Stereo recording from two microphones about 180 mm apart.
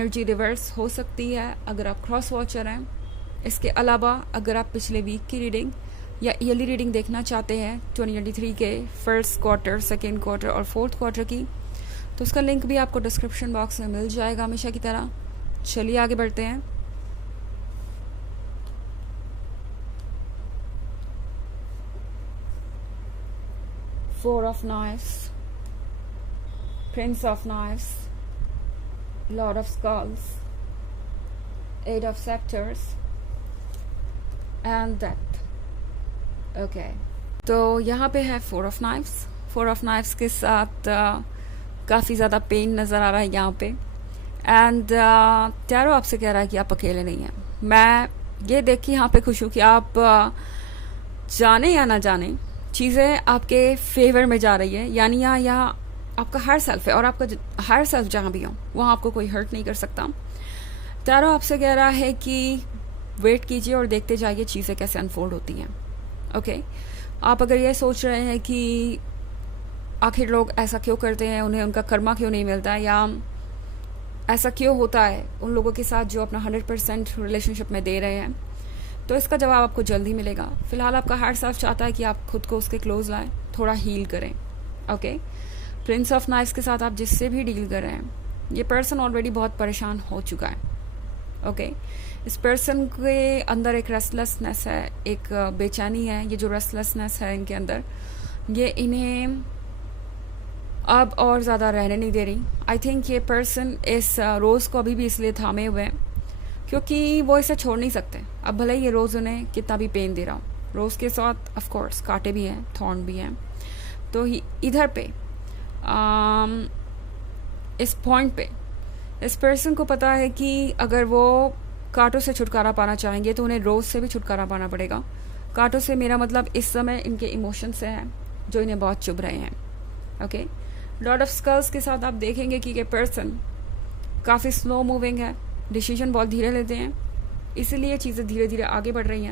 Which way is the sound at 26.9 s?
45° right (ahead or behind).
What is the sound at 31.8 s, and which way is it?
A woman's voice, 50° right (ahead or behind).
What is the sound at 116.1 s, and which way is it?
Vehicle, 60° right (ahead or behind).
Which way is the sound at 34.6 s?
60° right (ahead or behind).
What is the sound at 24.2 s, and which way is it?
A woman's voice, 35° right (ahead or behind).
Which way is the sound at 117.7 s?
60° right (ahead or behind).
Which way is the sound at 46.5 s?
60° right (ahead or behind).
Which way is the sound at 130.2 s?
65° right (ahead or behind).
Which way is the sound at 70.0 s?
60° right (ahead or behind).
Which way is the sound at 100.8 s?
60° right (ahead or behind).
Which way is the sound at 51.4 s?
60° right (ahead or behind).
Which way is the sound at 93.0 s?
60° right (ahead or behind).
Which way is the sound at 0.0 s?
55° right (ahead or behind).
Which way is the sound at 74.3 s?
60° right (ahead or behind).